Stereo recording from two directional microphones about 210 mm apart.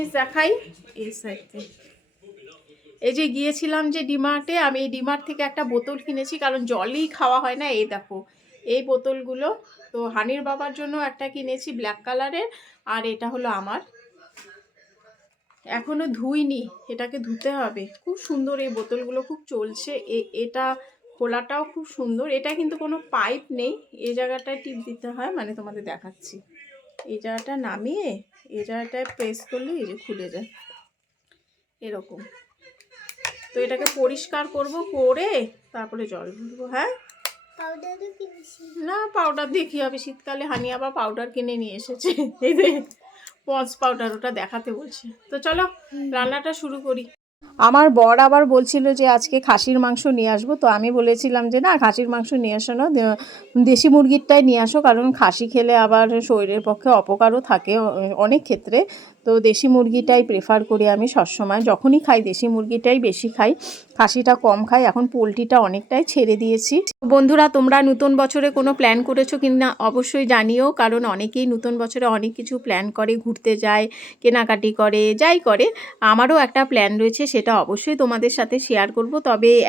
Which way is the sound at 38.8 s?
Centre (ahead or behind).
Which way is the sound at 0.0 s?
10° left (ahead or behind).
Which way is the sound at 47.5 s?
20° right (ahead or behind).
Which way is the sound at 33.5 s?
5° left (ahead or behind).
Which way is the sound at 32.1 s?
15° left (ahead or behind).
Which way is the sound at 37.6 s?
60° left (ahead or behind).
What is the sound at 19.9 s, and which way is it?
Speech, 5° left (ahead or behind).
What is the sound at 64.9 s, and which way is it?
Speech, 5° right (ahead or behind).